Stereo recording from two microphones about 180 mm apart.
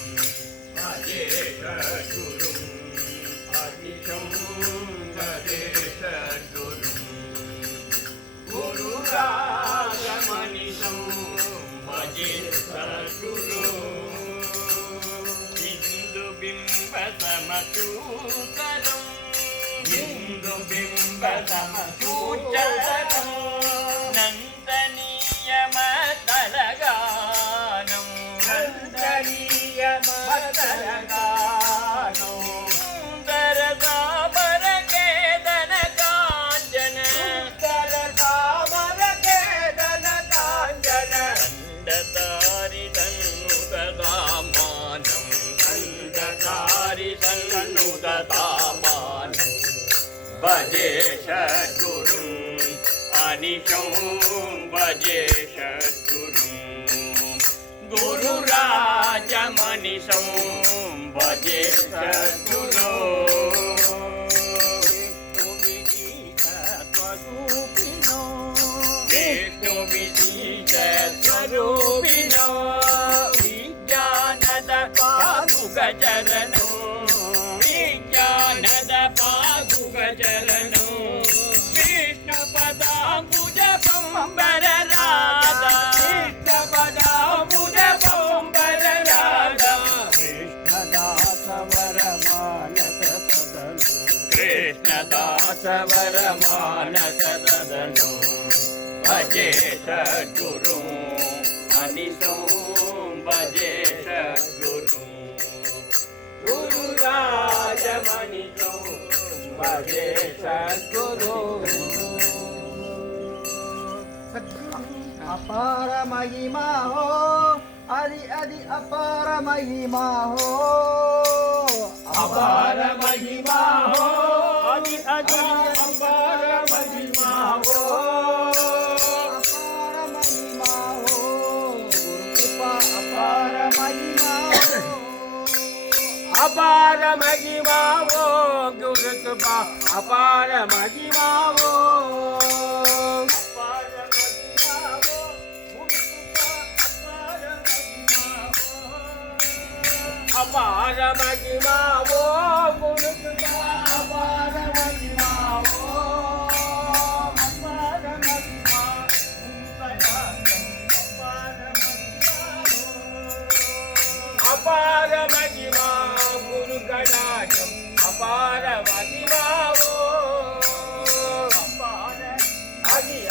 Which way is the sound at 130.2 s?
30° left (ahead or behind).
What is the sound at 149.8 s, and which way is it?
Music, 5° left (ahead or behind).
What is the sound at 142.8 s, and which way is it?
Music, 15° right (ahead or behind).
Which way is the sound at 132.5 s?
5° left (ahead or behind).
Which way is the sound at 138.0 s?
Centre (ahead or behind).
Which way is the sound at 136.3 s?
5° right (ahead or behind).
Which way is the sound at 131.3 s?
20° left (ahead or behind).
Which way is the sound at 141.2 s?
25° right (ahead or behind).